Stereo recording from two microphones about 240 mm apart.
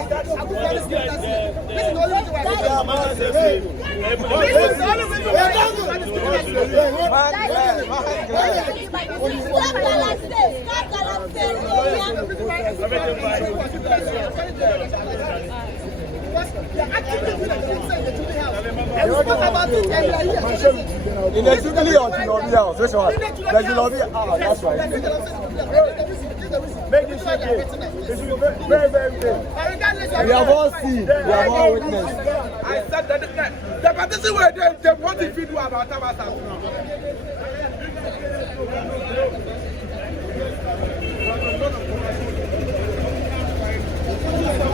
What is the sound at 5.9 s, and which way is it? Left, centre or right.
Speech, centre.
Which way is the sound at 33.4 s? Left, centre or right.
Centre.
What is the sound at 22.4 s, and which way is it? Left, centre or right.
Speech, centre.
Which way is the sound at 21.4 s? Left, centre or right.
Right.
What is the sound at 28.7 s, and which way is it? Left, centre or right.
Speech, centre.